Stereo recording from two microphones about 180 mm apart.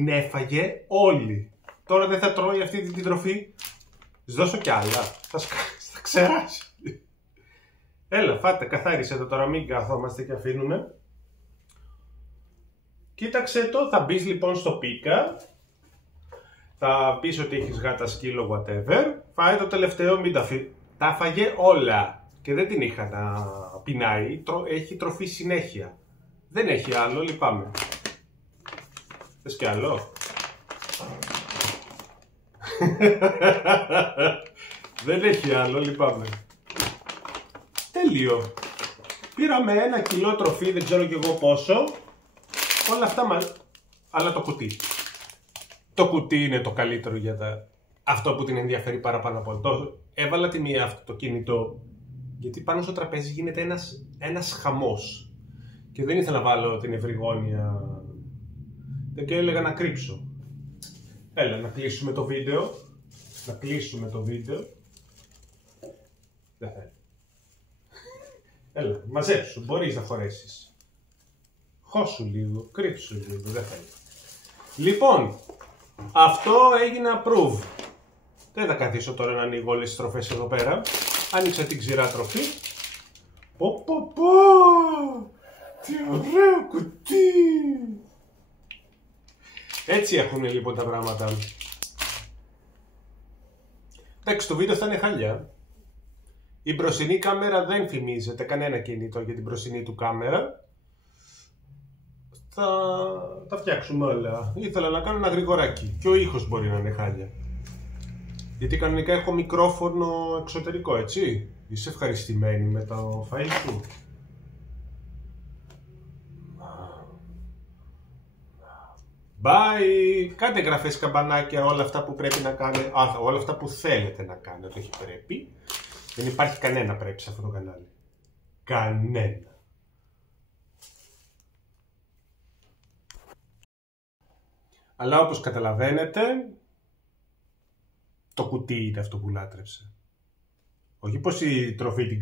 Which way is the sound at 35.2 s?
10° right (ahead or behind).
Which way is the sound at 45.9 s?
Centre (ahead or behind).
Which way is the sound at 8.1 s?
10° right (ahead or behind).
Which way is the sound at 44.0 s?
5° right (ahead or behind).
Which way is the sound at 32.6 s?
10° right (ahead or behind).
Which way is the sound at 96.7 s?
20° right (ahead or behind).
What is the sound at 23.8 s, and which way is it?
Speech, 5° right (ahead or behind).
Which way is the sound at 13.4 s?
5° right (ahead or behind).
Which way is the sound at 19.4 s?
10° right (ahead or behind).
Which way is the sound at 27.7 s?
10° left (ahead or behind).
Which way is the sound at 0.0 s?
10° right (ahead or behind).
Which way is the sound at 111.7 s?
15° right (ahead or behind).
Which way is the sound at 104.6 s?
25° right (ahead or behind).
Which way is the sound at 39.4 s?
15° right (ahead or behind).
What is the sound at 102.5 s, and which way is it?
Speech, 25° right (ahead or behind).